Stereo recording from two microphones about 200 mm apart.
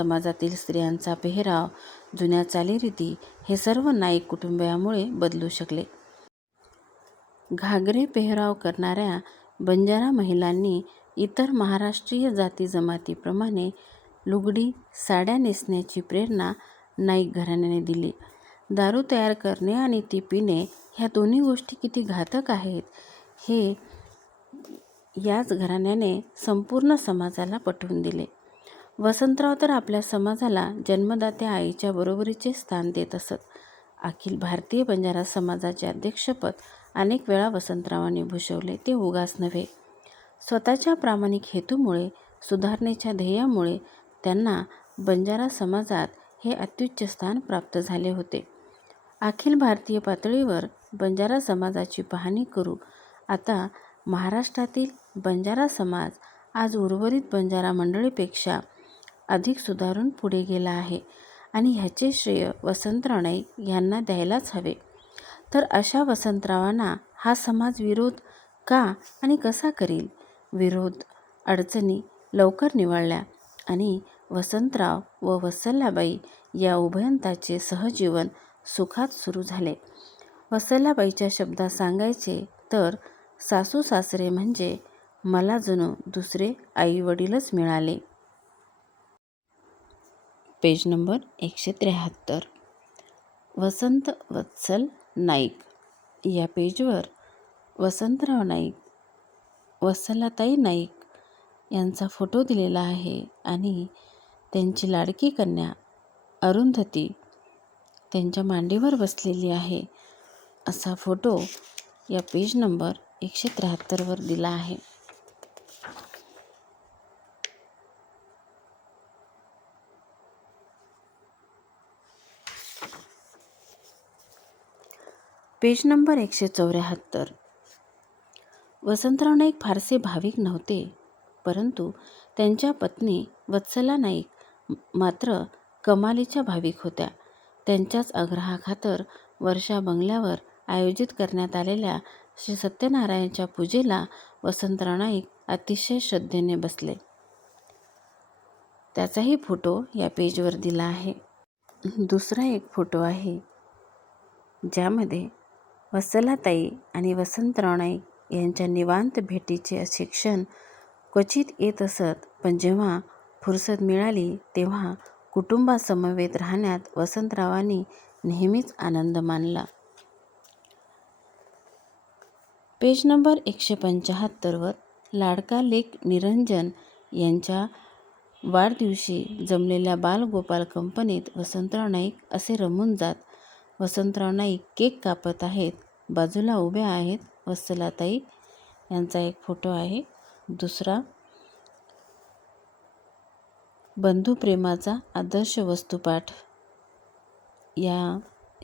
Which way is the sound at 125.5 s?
10° left (ahead or behind).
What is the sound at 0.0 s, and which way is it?
A woman's voice, 10° left (ahead or behind).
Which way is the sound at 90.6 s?
25° left (ahead or behind).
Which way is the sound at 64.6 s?
10° right (ahead or behind).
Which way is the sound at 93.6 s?
10° left (ahead or behind).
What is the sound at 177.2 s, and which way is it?
A woman's voice, 10° left (ahead or behind).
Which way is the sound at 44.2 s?
10° left (ahead or behind).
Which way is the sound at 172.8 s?
20° left (ahead or behind).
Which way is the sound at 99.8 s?
15° left (ahead or behind).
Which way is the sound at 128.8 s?
10° left (ahead or behind).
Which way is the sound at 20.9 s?
10° left (ahead or behind).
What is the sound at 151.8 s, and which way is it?
A woman's voice, 5° left (ahead or behind).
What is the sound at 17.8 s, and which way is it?
A woman's voice, 10° left (ahead or behind).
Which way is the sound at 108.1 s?
15° left (ahead or behind).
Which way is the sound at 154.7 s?
10° left (ahead or behind).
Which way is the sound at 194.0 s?
15° left (ahead or behind).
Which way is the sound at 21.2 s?
10° right (ahead or behind).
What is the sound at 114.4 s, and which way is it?
Speech, 5° left (ahead or behind).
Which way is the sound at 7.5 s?
10° left (ahead or behind).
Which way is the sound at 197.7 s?
20° left (ahead or behind).